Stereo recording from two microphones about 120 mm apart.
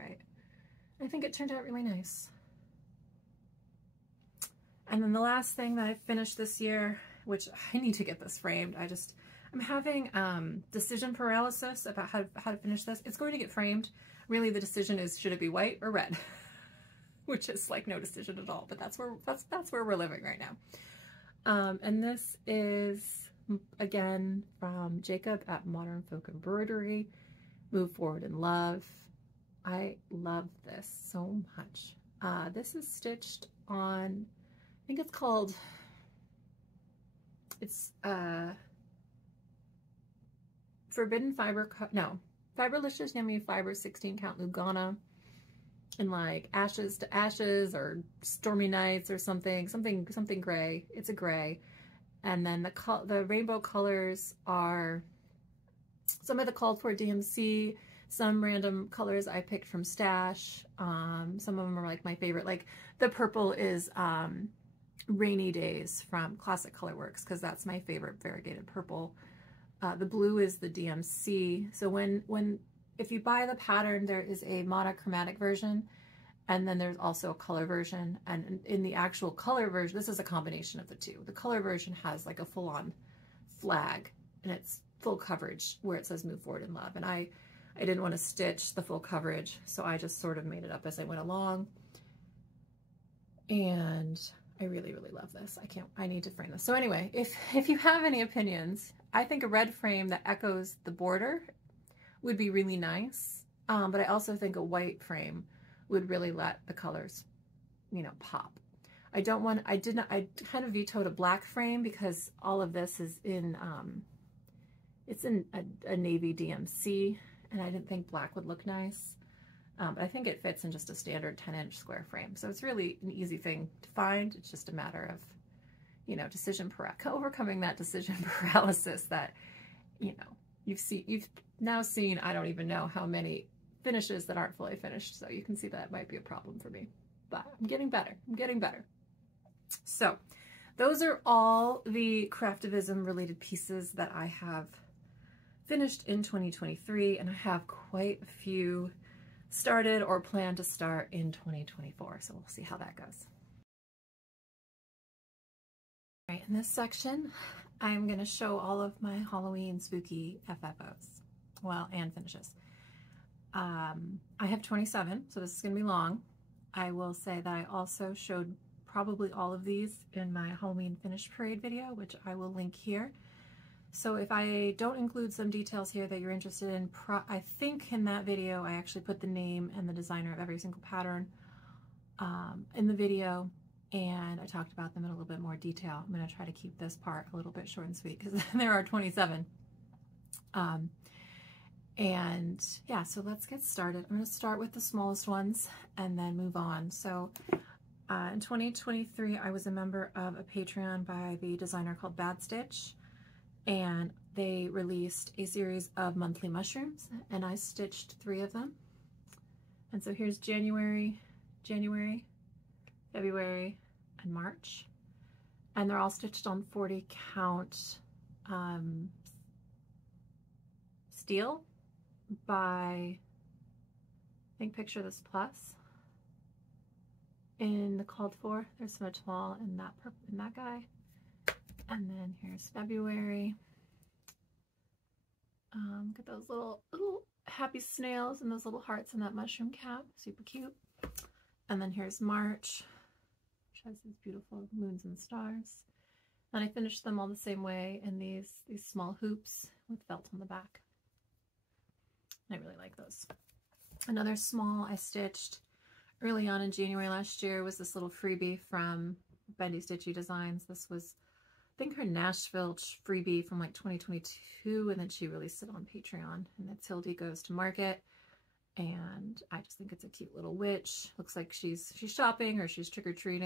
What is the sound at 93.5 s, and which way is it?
Speech, 30° left (ahead or behind).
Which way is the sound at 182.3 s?
25° left (ahead or behind).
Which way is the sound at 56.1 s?
30° left (ahead or behind).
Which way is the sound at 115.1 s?
15° left (ahead or behind).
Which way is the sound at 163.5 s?
25° left (ahead or behind).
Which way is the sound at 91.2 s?
35° left (ahead or behind).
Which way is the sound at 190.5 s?
25° left (ahead or behind).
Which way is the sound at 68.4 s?
20° left (ahead or behind).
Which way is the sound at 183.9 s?
25° left (ahead or behind).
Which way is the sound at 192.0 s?
25° left (ahead or behind).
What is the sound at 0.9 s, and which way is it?
A woman's voice, 20° left (ahead or behind).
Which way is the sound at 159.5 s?
25° left (ahead or behind).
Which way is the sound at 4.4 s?
25° left (ahead or behind).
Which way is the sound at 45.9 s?
30° left (ahead or behind).